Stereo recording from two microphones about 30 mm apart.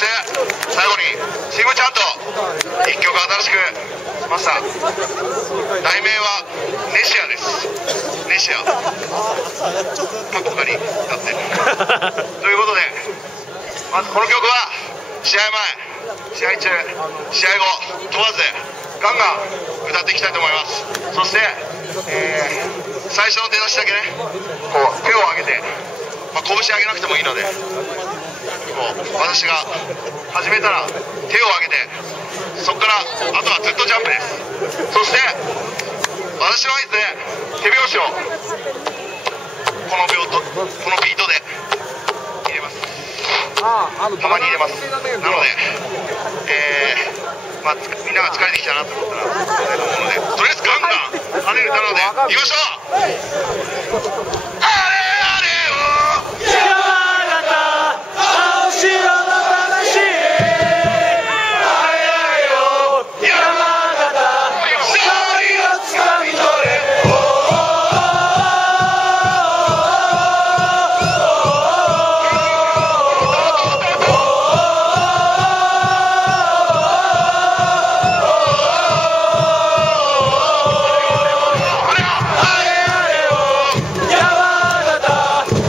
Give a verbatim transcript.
で最後にチームちゃんと一曲新しくしました。題名はネシアです。ネシア過去仮だってということで、まずこの曲は試合前、試合中、試合後問わずガンガン歌っていきたいと思います。そして、えー、最初の出だしだけね、こう手を上げて、まあ、拳上げなくてもいいので、こう私が始めたら手を上げて、そこからあとはずっとジャンプです。そして私の合図で手拍子をこの秒とこのビートで入れます。たまに入れます。なので、えーまあ、みんなが疲れてきたなと思ったらと思うので、とりあえずガンガン跳ねる歌なので行きましょう。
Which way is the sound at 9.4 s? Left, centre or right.
Centre.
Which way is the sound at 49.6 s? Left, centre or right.
Centre.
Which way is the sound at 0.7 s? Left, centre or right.
Centre.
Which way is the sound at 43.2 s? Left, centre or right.
Centre.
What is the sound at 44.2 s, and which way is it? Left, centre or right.
Speech, centre.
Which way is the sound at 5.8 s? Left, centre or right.
Centre.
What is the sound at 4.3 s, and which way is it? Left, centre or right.
Speech, centre.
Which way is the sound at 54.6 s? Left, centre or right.
Centre.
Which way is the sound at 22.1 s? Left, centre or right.
Centre.